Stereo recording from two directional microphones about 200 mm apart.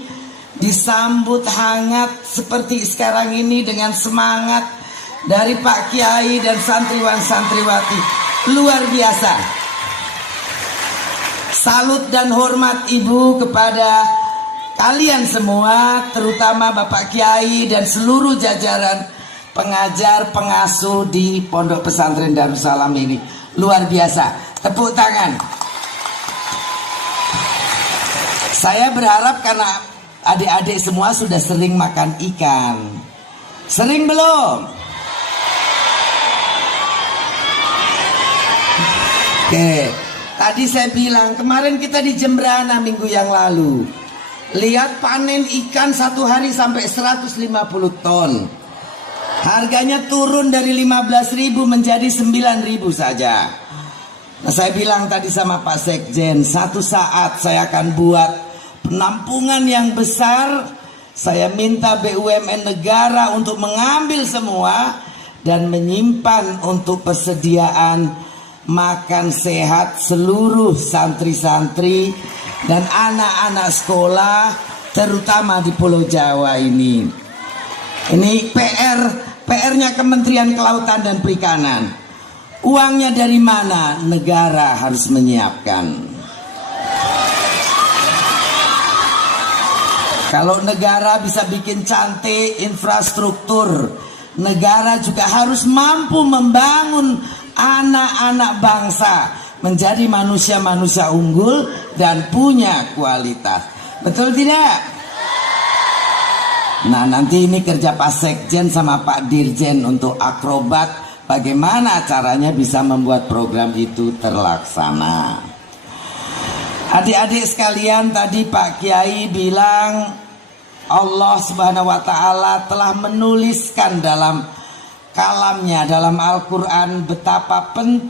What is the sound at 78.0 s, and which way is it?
Speech, 30° left (ahead or behind).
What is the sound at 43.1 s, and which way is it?
A man's voice, 50° left (ahead or behind).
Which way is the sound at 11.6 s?
30° left (ahead or behind).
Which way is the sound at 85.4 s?
35° left (ahead or behind).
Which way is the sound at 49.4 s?
40° left (ahead or behind).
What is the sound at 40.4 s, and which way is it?
A woman's voice, 50° left (ahead or behind).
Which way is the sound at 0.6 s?
30° left (ahead or behind).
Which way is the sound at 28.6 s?
25° left (ahead or behind).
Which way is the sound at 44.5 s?
50° left (ahead or behind).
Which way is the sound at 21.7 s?
30° left (ahead or behind).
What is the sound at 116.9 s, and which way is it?
A man's voice, 30° left (ahead or behind).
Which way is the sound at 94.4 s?
30° left (ahead or behind).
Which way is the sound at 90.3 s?
30° left (ahead or behind).